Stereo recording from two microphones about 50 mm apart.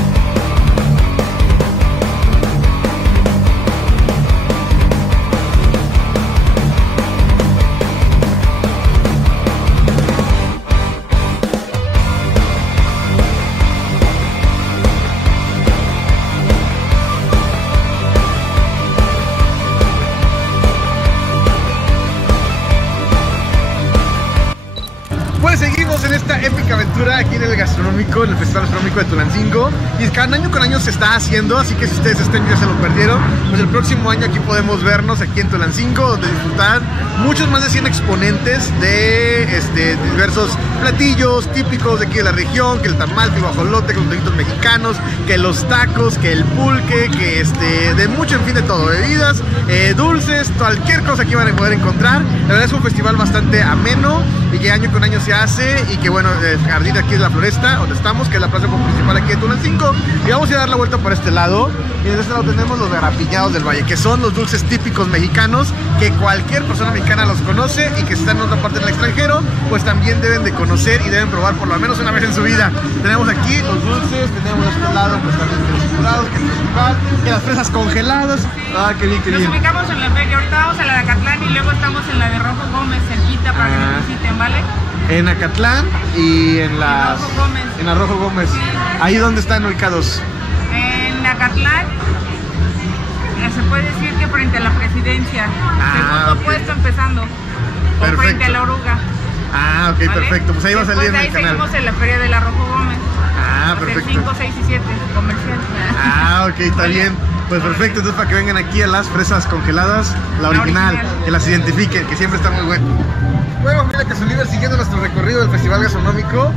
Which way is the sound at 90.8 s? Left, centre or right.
Centre.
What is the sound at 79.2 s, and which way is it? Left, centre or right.
A man's voice, centre.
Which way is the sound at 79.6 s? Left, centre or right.
Centre.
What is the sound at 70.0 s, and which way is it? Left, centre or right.
Speech, centre.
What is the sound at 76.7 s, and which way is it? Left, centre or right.
Speech, centre.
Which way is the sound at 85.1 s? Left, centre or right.
Centre.